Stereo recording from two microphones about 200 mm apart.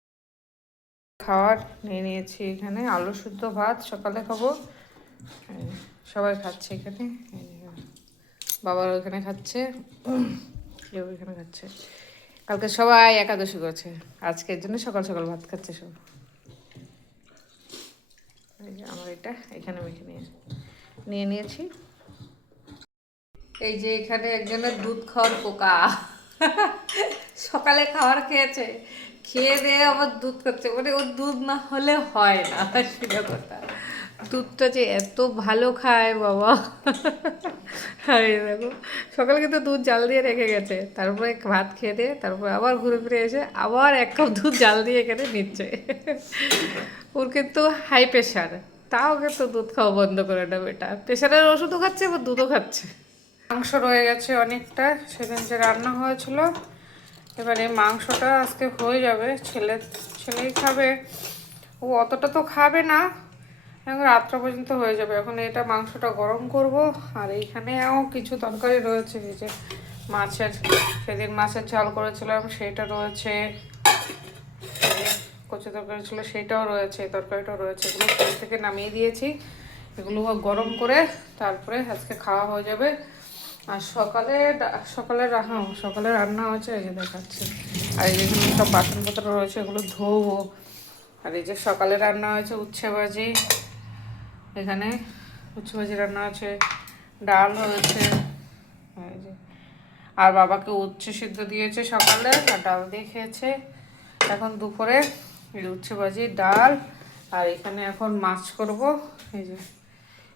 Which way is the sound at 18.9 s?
5° left (ahead or behind).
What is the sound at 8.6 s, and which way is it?
A woman's voice, 5° right (ahead or behind).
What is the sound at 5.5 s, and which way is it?
Speech, 5° left (ahead or behind).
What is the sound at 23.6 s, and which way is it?
A woman's voice, 15° left (ahead or behind).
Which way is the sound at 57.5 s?
5° right (ahead or behind).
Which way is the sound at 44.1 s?
5° left (ahead or behind).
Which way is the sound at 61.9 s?
5° left (ahead or behind).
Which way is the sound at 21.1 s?
Centre (ahead or behind).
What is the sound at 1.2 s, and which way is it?
Speech, 5° left (ahead or behind).